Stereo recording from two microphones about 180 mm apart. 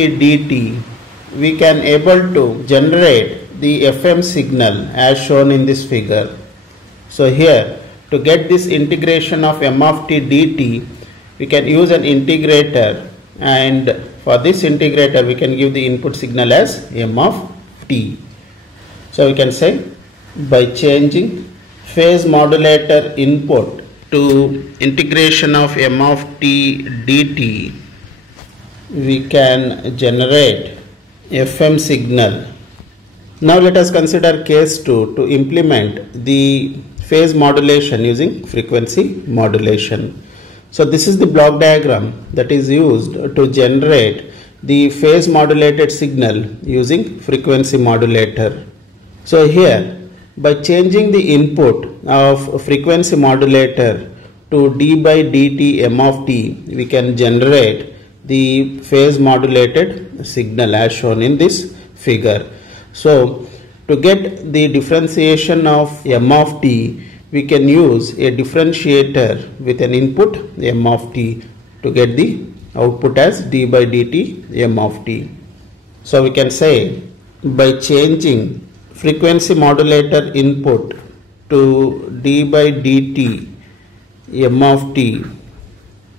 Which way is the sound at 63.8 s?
45° left (ahead or behind).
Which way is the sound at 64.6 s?
40° left (ahead or behind).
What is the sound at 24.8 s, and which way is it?
A man's voice, 40° left (ahead or behind).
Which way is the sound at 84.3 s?
40° left (ahead or behind).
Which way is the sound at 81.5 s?
40° left (ahead or behind).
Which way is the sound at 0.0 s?
40° left (ahead or behind).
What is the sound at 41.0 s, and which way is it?
A man's voice, 40° left (ahead or behind).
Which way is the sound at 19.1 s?
35° left (ahead or behind).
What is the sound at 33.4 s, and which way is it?
A man's voice, 45° left (ahead or behind).